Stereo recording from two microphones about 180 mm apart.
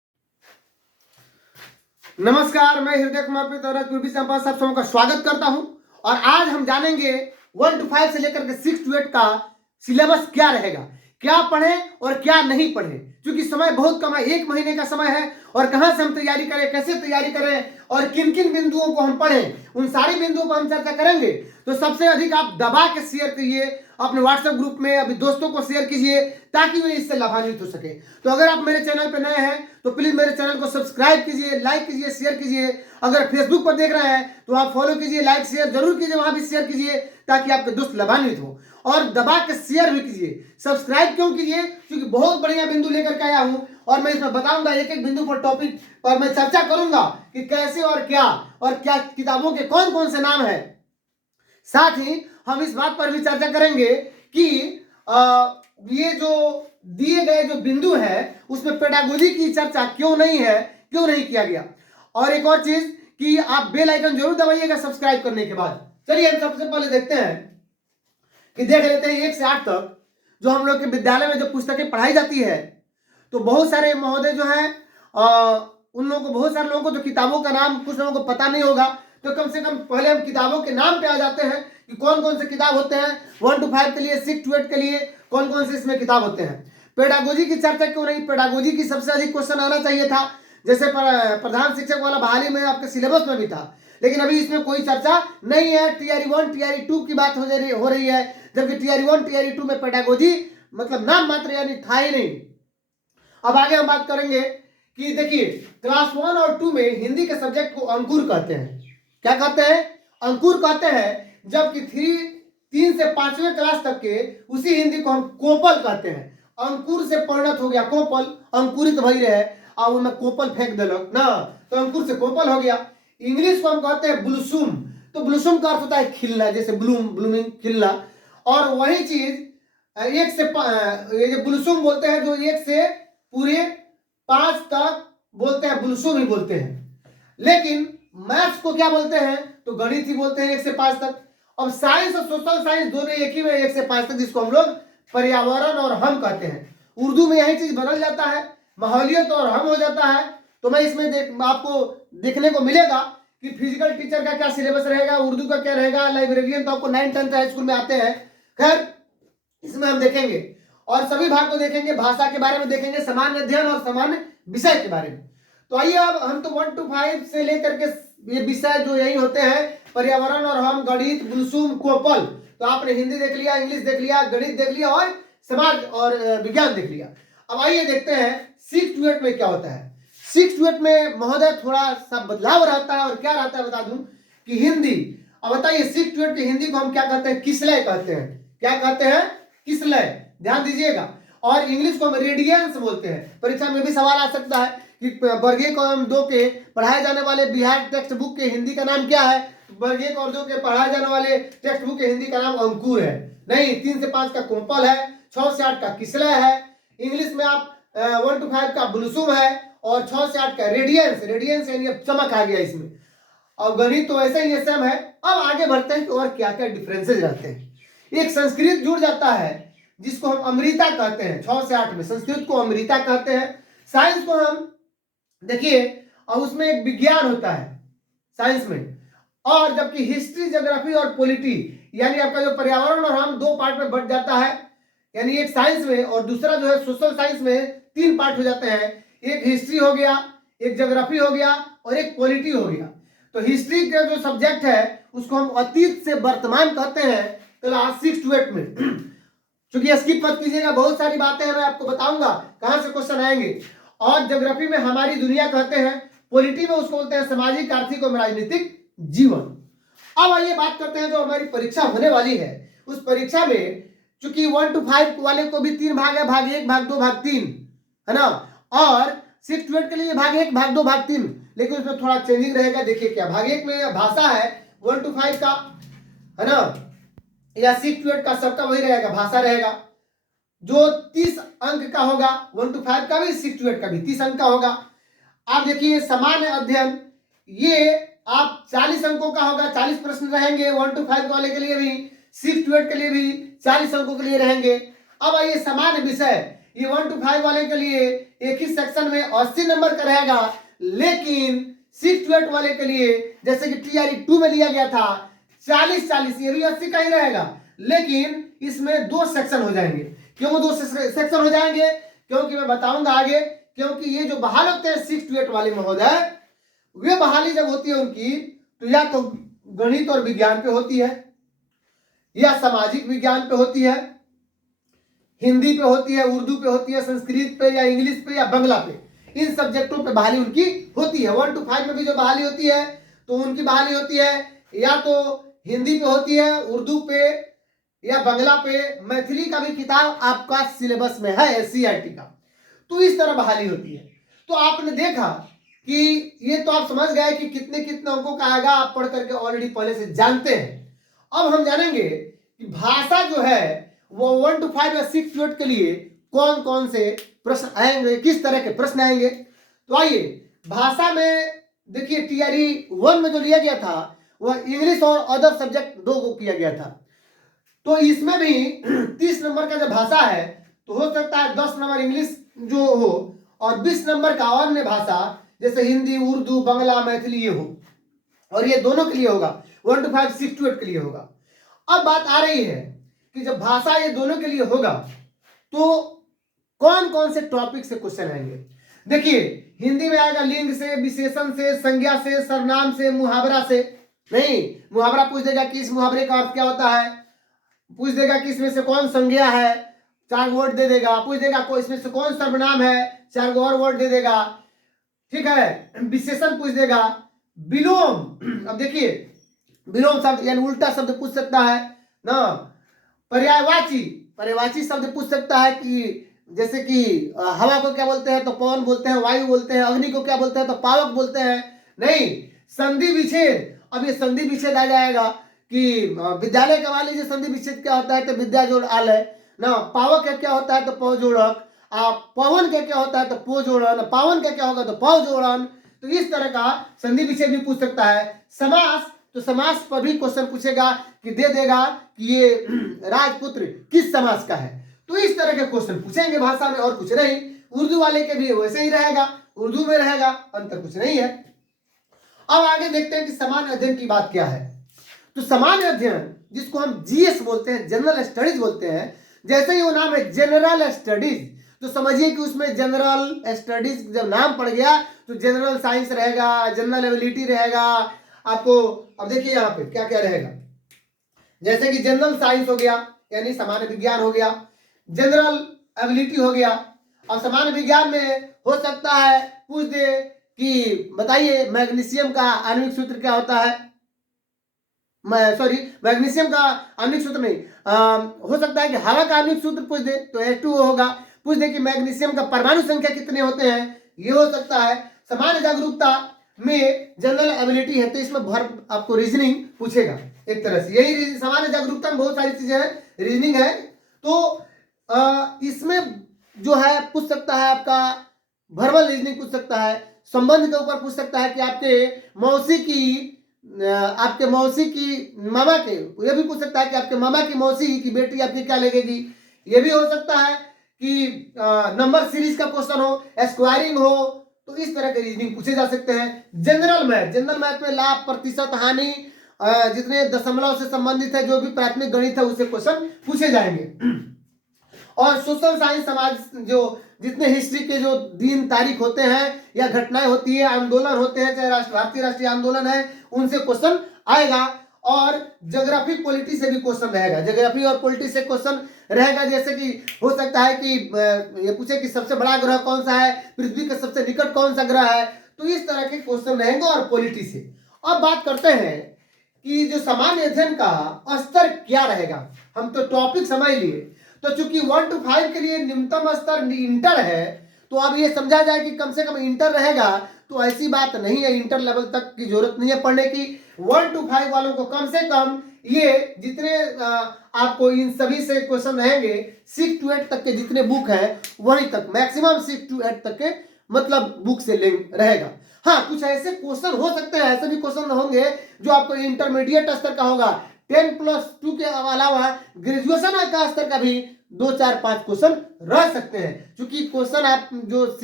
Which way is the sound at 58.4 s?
20° right (ahead or behind).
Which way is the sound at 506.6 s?
20° right (ahead or behind).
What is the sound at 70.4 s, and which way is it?
Speech, 20° right (ahead or behind).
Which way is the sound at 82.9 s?
20° right (ahead or behind).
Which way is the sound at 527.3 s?
15° right (ahead or behind).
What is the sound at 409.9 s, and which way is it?
Speech, 15° right (ahead or behind).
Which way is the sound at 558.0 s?
30° right (ahead or behind).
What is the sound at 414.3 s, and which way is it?
Speech, 10° right (ahead or behind).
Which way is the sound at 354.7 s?
30° right (ahead or behind).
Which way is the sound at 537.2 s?
25° right (ahead or behind).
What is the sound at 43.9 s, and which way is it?
Speech, 20° right (ahead or behind).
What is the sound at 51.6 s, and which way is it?
Speech, 15° right (ahead or behind).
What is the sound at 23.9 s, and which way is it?
A man's voice, 10° right (ahead or behind).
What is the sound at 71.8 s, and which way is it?
Speech, 15° right (ahead or behind).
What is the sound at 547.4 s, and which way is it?
Speech, 25° right (ahead or behind).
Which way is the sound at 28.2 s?
20° right (ahead or behind).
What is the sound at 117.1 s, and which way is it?
Speech, 25° right (ahead or behind).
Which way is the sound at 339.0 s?
15° right (ahead or behind).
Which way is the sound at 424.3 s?
15° right (ahead or behind).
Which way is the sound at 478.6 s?
25° right (ahead or behind).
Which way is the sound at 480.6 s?
20° right (ahead or behind).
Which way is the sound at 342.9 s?
20° right (ahead or behind).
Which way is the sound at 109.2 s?
20° right (ahead or behind).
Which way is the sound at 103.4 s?
15° right (ahead or behind).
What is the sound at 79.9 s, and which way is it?
Speech, 15° right (ahead or behind).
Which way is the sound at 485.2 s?
15° right (ahead or behind).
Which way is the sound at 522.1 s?
20° right (ahead or behind).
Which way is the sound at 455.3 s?
20° right (ahead or behind).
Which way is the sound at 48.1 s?
15° right (ahead or behind).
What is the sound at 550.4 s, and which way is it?
Speech, 20° right (ahead or behind).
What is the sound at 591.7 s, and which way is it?
Speech, 25° right (ahead or behind).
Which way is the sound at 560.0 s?
20° right (ahead or behind).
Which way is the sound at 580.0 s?
25° right (ahead or behind).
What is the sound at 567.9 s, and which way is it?
Speech, 25° right (ahead or behind).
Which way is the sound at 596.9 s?
25° right (ahead or behind).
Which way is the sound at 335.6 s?
25° right (ahead or behind).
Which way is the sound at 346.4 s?
20° right (ahead or behind).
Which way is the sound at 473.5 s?
20° right (ahead or behind).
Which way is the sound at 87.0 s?
20° right (ahead or behind).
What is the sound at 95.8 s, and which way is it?
Speech, 20° right (ahead or behind).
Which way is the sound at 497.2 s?
25° right (ahead or behind).